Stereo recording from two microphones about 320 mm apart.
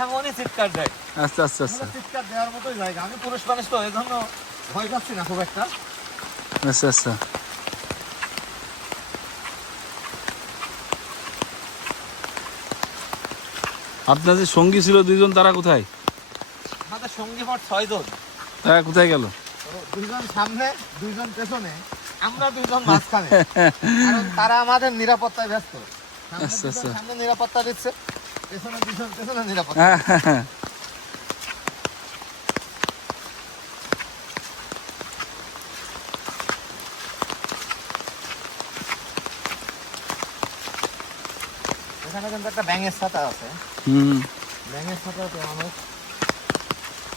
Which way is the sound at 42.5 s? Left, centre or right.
Centre.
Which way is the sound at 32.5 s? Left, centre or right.
Centre.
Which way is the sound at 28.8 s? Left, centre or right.
Left.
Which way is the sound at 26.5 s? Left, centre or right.
Left.